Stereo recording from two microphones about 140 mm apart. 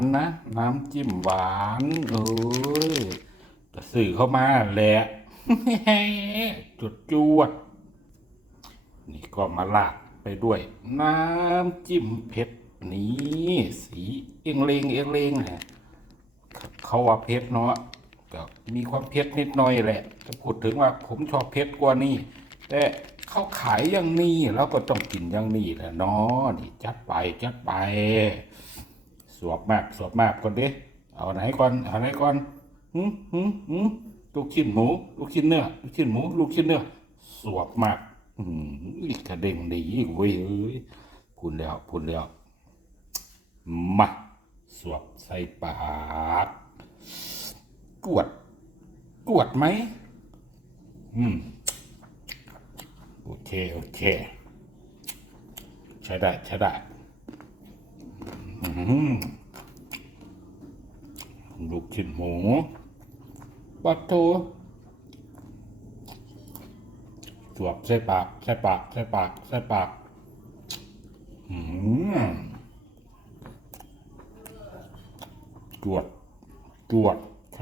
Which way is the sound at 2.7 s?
30° left (ahead or behind).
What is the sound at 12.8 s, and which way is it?
Speech, 15° right (ahead or behind).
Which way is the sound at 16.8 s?
15° right (ahead or behind).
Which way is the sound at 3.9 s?
5° right (ahead or behind).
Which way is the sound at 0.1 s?
5° right (ahead or behind).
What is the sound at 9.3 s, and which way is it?
Speech, 15° right (ahead or behind).